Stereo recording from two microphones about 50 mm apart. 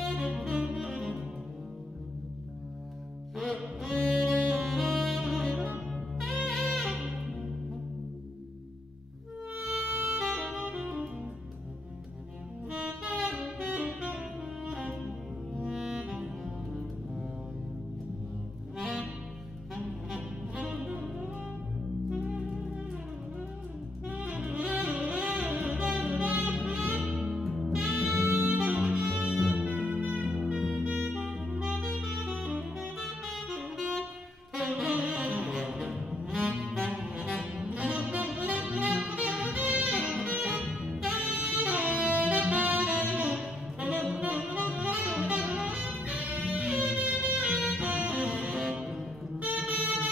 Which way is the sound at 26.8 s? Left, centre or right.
Centre.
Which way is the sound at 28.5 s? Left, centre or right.
Right.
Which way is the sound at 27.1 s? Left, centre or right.
Centre.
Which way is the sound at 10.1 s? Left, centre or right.
Centre.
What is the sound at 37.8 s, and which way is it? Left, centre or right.
Music, right.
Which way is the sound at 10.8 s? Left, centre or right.
Centre.